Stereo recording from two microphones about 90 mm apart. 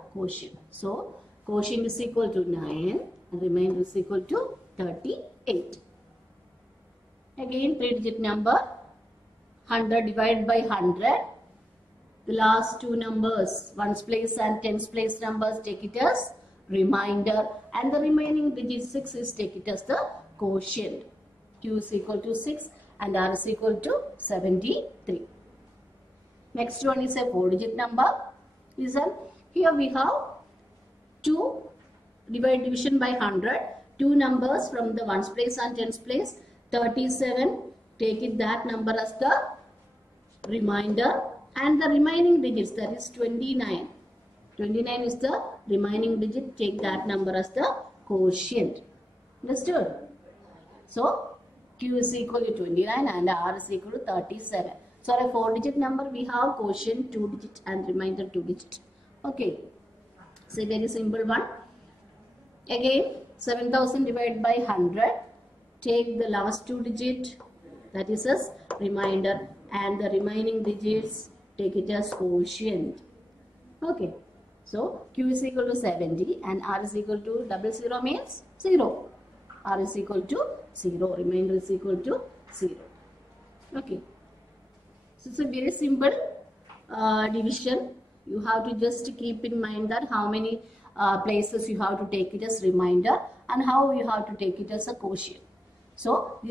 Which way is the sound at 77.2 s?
5° left (ahead or behind).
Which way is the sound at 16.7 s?
5° right (ahead or behind).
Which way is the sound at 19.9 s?
5° left (ahead or behind).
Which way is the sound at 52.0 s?
15° right (ahead or behind).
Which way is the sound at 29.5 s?
Centre (ahead or behind).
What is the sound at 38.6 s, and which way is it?
A woman's voice, centre (ahead or behind).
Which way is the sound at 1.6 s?
5° left (ahead or behind).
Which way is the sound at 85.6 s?
15° right (ahead or behind).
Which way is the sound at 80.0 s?
Centre (ahead or behind).